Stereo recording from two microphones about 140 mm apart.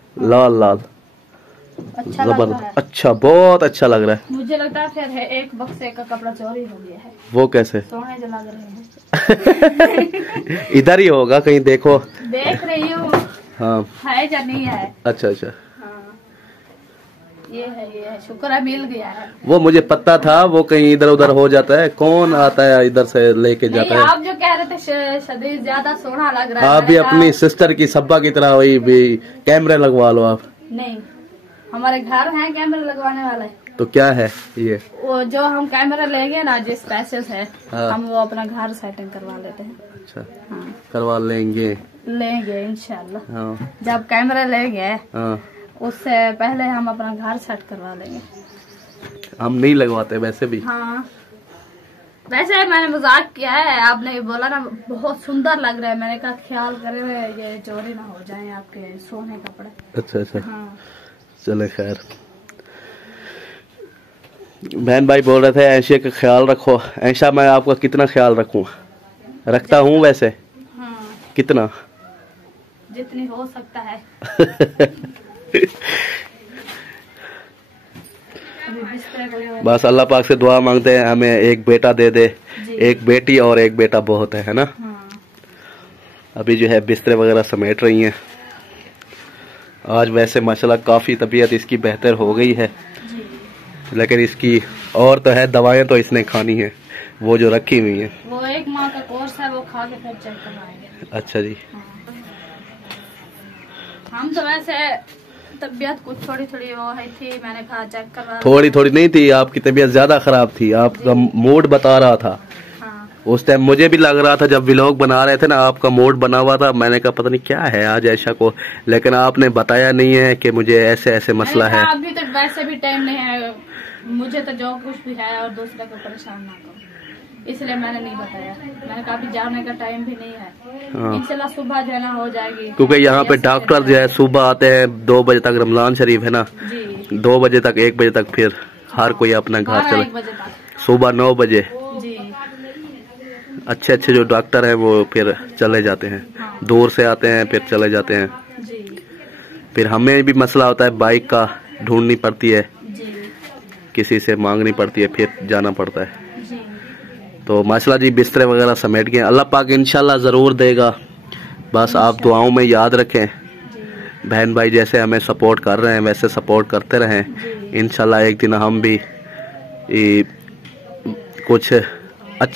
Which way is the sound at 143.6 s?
15° right (ahead or behind).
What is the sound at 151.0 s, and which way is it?
A man's voice, 15° right (ahead or behind).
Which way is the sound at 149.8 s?
15° right (ahead or behind).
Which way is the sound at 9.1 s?
10° right (ahead or behind).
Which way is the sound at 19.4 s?
20° right (ahead or behind).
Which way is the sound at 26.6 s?
30° right (ahead or behind).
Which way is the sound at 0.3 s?
15° right (ahead or behind).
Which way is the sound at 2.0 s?
5° right (ahead or behind).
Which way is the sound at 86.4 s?
10° right (ahead or behind).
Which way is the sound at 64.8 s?
5° right (ahead or behind).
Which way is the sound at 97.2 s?
15° right (ahead or behind).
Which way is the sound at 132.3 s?
15° right (ahead or behind).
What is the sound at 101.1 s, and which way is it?
Speech, 15° right (ahead or behind).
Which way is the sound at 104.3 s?
5° right (ahead or behind).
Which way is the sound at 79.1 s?
10° right (ahead or behind).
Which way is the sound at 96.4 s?
15° right (ahead or behind).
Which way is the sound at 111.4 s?
Centre (ahead or behind).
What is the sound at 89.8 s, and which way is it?
Speech, 5° right (ahead or behind).